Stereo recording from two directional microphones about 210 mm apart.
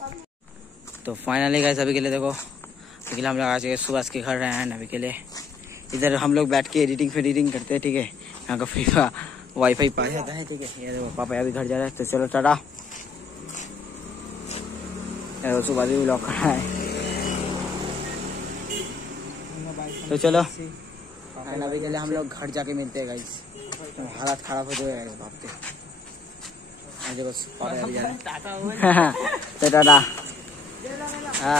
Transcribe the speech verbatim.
तो finally guys अभी के लिए देखो, अभी के लिए हम लोग आ चुके सुभाष के घर एंड अभी के लिए इधर हम लोग बैठ के एडिटिंग फिर एडिटिंग करते हैं, ठीक है। यहाँ का फ्री का वाईफाई पा जाता है, ठीक है। ये देखो पापा अभी घर जा रहे हैं, तो चलो टाटा। सुबह भी ब्लॉग करना है, तो चलो अभी के लिए हम लोग घर जाके मिलते हैं गाइस। तो हालात खराब हो जाएगा गाइस बाप के। तो टाटा।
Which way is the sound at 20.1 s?
Centre (ahead or behind).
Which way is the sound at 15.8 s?
10° left (ahead or behind).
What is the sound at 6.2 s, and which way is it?
A man's voice, centre (ahead or behind).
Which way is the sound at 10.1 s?
20° right (ahead or behind).